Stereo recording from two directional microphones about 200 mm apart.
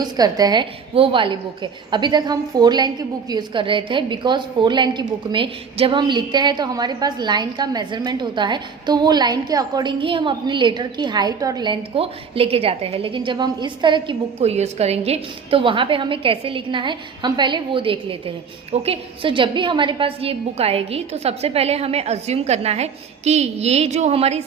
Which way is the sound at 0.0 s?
20° right (ahead or behind).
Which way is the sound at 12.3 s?
30° right (ahead or behind).